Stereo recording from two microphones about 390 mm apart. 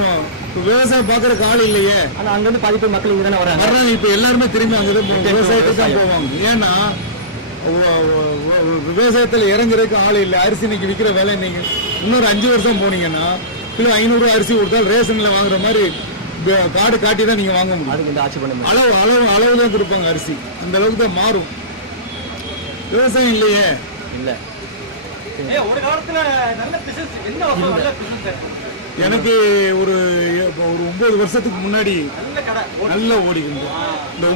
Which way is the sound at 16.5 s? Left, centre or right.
Left.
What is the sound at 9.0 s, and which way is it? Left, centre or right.
A man's voice, left.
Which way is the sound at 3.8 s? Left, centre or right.
Left.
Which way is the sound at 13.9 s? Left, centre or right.
Left.